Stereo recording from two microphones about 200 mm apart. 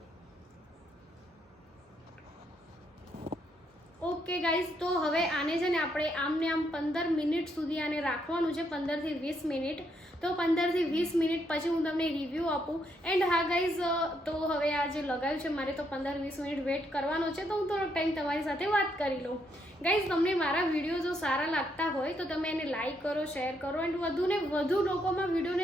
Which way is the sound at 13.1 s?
Centre (ahead or behind).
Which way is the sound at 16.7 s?
5° left (ahead or behind).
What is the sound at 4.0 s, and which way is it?
A woman's voice, 5° left (ahead or behind).